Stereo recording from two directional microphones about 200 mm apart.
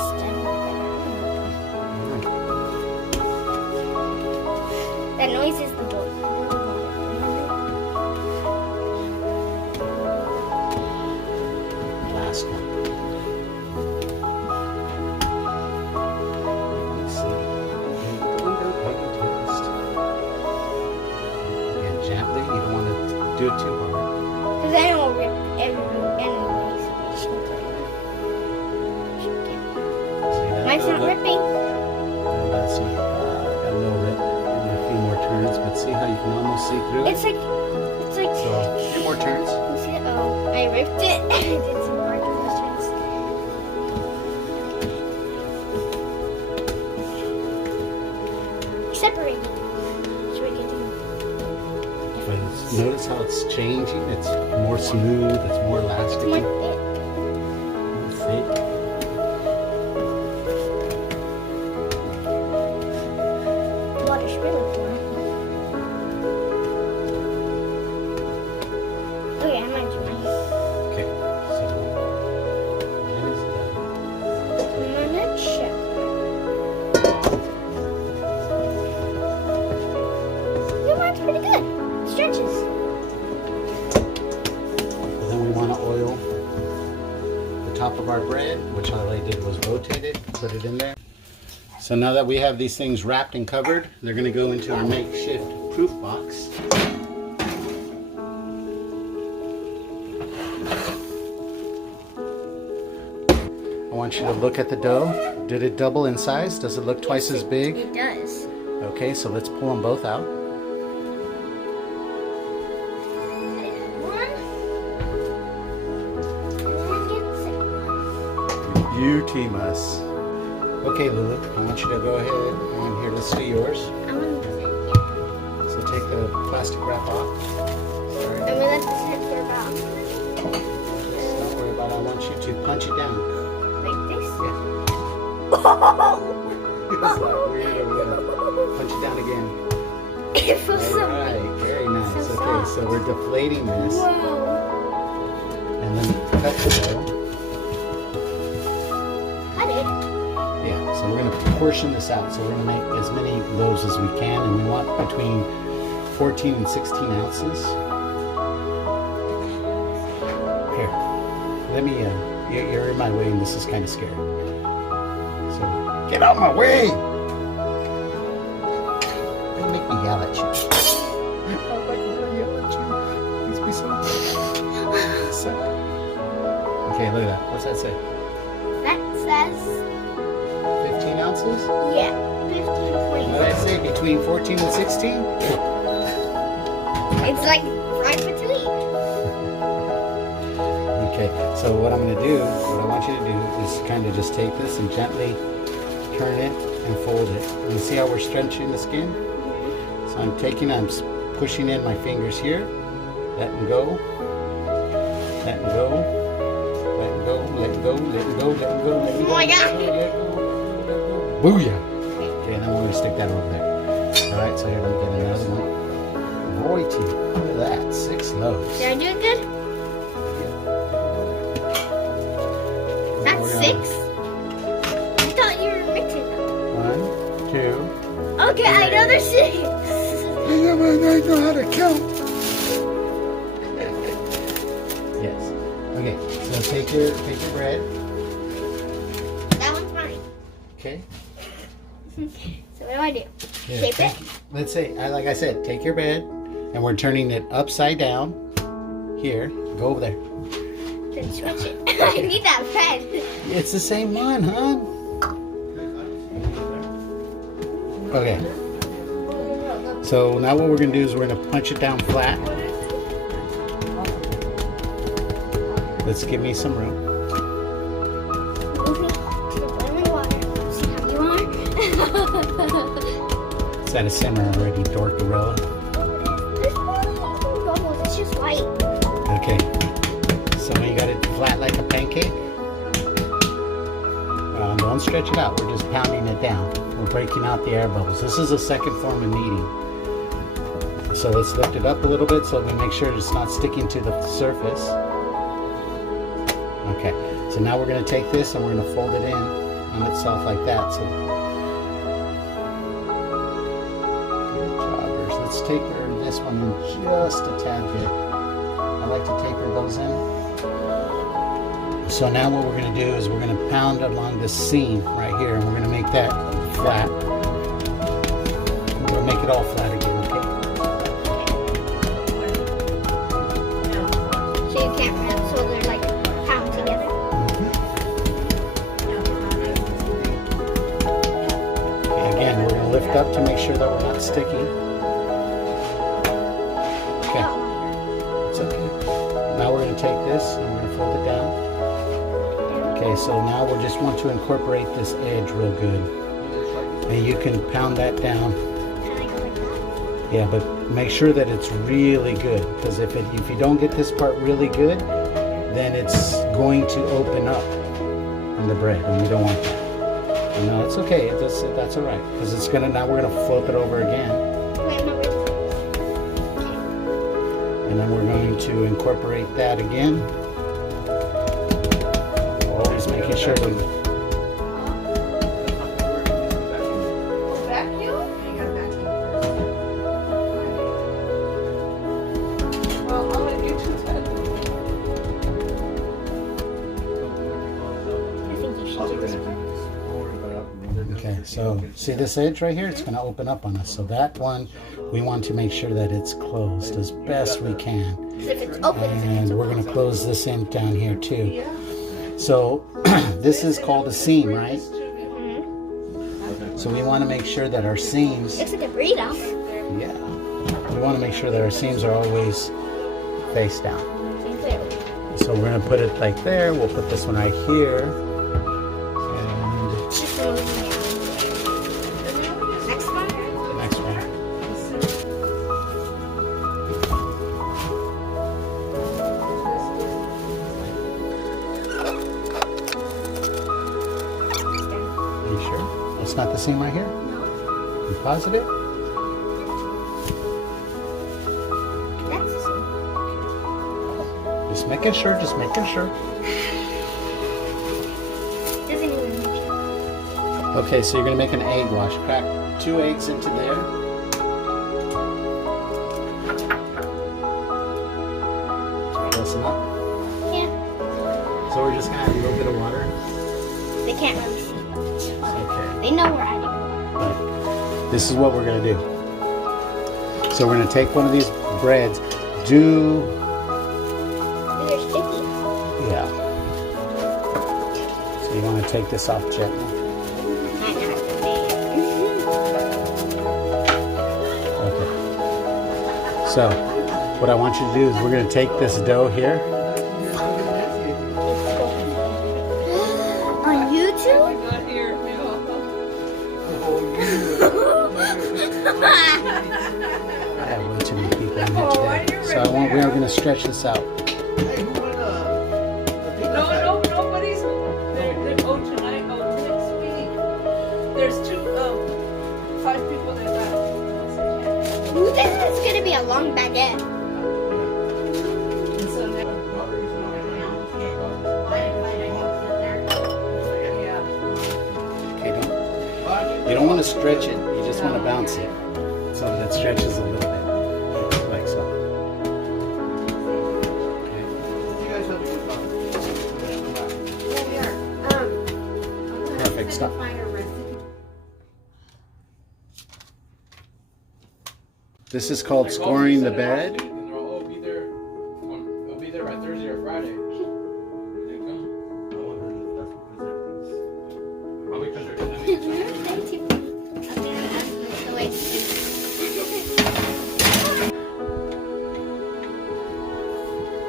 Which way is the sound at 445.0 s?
20° left (ahead or behind).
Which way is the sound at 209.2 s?
45° left (ahead or behind).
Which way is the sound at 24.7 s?
40° right (ahead or behind).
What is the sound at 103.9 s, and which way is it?
Speech, 5° right (ahead or behind).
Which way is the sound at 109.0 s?
5° right (ahead or behind).